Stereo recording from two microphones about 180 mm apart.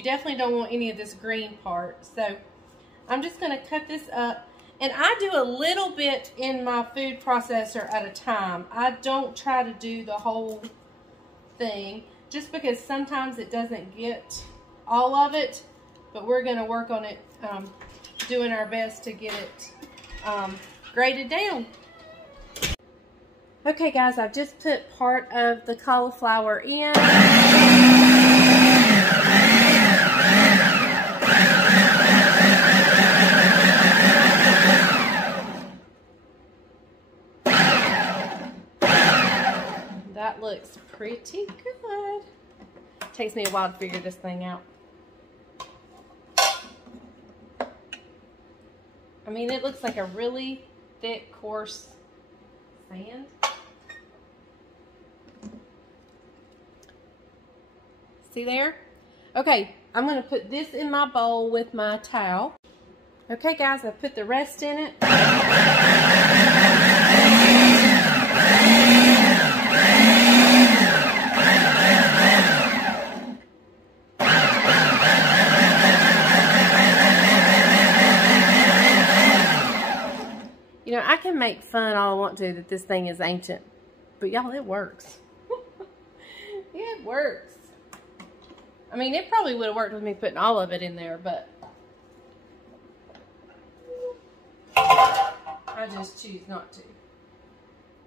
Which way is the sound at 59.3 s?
25° left (ahead or behind).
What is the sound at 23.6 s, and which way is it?
A woman's voice, 25° left (ahead or behind).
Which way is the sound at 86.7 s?
10° right (ahead or behind).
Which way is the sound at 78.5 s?
10° right (ahead or behind).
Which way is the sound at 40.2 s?
Centre (ahead or behind).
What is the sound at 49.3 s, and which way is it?
A woman's voice, centre (ahead or behind).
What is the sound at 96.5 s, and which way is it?
A woman's voice, 15° left (ahead or behind).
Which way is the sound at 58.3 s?
30° left (ahead or behind).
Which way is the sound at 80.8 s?
5° left (ahead or behind).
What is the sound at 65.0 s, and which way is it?
Vehicle, 15° right (ahead or behind).